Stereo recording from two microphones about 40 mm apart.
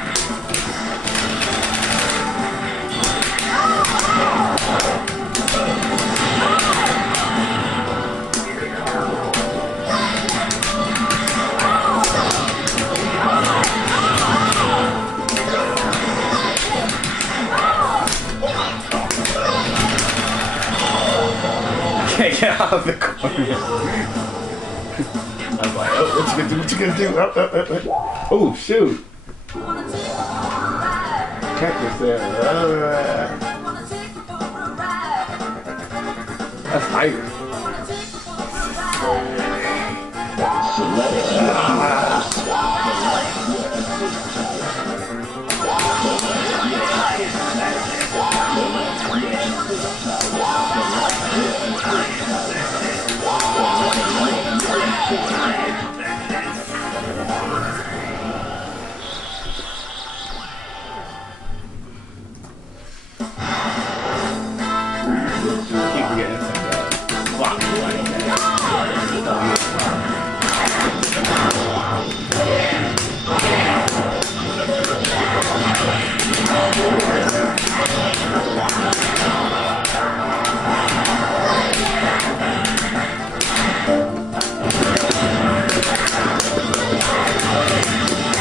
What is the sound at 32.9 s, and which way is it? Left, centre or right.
Speech, centre.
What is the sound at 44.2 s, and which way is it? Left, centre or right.
Music, centre.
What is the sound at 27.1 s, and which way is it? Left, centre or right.
Speech, left.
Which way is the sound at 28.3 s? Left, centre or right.
Left.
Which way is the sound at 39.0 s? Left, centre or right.
Centre.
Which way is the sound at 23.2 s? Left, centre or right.
Centre.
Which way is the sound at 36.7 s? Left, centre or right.
Left.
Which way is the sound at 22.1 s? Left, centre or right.
Right.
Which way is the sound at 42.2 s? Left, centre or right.
Centre.